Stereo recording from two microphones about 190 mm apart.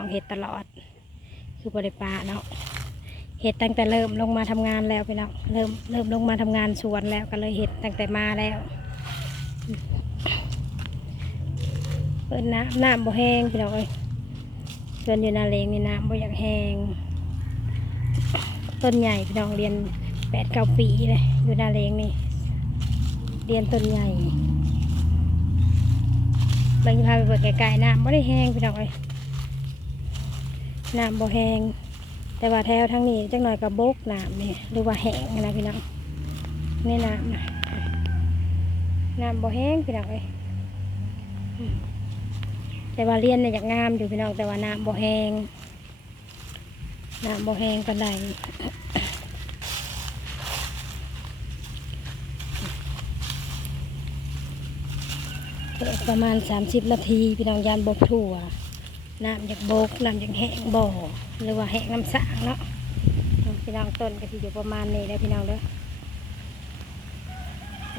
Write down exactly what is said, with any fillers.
เฮ็ดตลอดคือบริปาเนาะเฮ็ดตั้งแต่เริ่มลงมาทำงานแล้วพี่น้องเริ่มเริ่มลงมาทำงานสวนแล้วก็เลยเฮ็ดตั้งแต่มาแล้วเปิดน้ำน้ำบ่แห้งพี่น้องเอ้ยส่วนอยู่นาเลงนี่น้ำบ่อยากแห้งต้นใหญ่พี่น้องเรียนแปดเก้าปีเลยอยู่นาเลงนี่เรียนต้นใหญ่บางทีพาไปเปิดไกลๆน้ำบ่ได้แห้งพี่น้องเอ้ยน้ำบ่แห้งแต่ว่าแถวทั้งนี้จังหน่อยกับบกน้ำนี่หรือว่าแห้งนะพี่น้องนี่น้ำนะน้ำบ่แห้งพี่น้องเอ้ยแต่ว่าเรียนเนี่ยอยากงามอยู่พี่น้องแต่ว่าน้ำบ่แห้งน้ำบ่แห้งปานใดประมาณสามสิบนาทีพี่น้องยานบกถั่วน้ำจากบกน้ำจากแห้งบ่อหรือว่าแห้งน้ำสางเนาะพี่น้องต้นก็ที่อยู่ประมาณนี้ได้พี่น้องเด้อ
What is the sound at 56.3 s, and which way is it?
Speech, 25° left (ahead or behind).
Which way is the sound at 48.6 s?
15° left (ahead or behind).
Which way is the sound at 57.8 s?
35° left (ahead or behind).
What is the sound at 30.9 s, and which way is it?
Speech, 15° left (ahead or behind).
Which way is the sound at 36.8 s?
10° left (ahead or behind).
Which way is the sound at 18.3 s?
20° left (ahead or behind).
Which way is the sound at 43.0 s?
10° left (ahead or behind).